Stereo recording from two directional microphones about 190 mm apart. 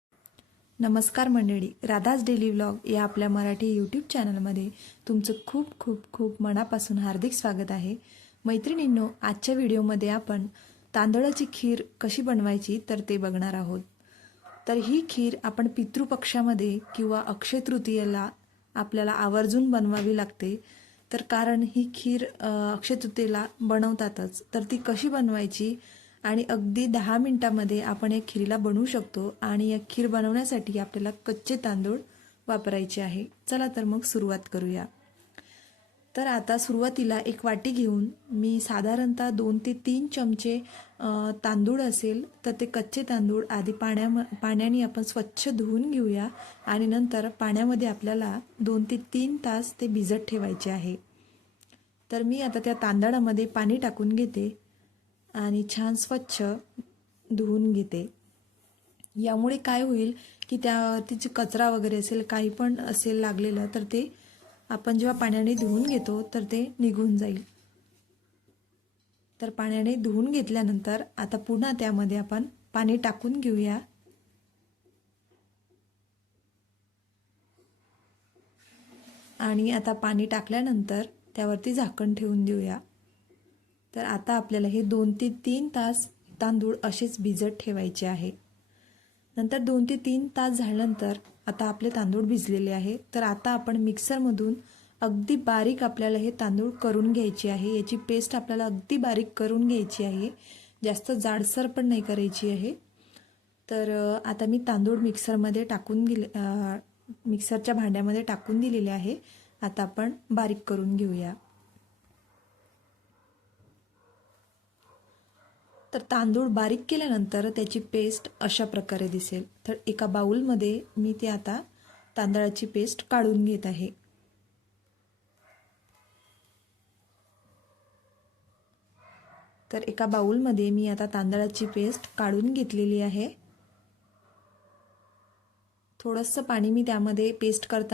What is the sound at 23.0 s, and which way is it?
A woman's voice, 40° left (ahead or behind).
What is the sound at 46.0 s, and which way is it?
A woman's voice, 40° left (ahead or behind).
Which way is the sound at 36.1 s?
40° left (ahead or behind).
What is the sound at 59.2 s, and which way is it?
A woman's voice, 40° left (ahead or behind).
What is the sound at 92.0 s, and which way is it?
A woman's voice, 40° left (ahead or behind).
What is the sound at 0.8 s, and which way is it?
A woman's voice, 45° left (ahead or behind).